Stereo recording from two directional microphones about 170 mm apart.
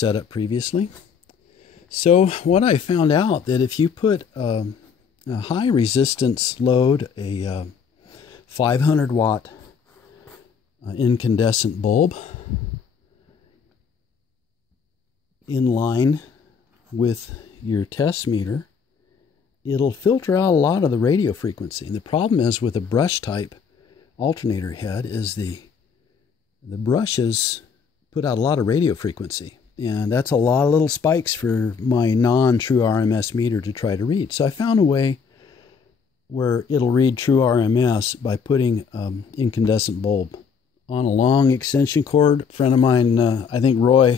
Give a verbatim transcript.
set up previously. So what I found out that if you put um, a high resistance load, a uh, five hundred watt uh, incandescent bulb in line with your test meter, it'll filter out a lot of the radio frequency. And the problem is with a brush type alternator head is the the brushes put out a lot of radio frequency. And that's a lot of little spikes for my non-true R M S meter to try to read. So I found a way where it'll read true R M S by putting um, incandescent bulb on a long extension cord. A friend of mine, uh, I think Roy,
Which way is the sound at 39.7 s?
35° left (ahead or behind).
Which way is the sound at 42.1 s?
30° left (ahead or behind).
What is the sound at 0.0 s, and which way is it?
Speech, 25° left (ahead or behind).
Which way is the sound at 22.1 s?
30° left (ahead or behind).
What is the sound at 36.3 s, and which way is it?
Speech, 20° left (ahead or behind).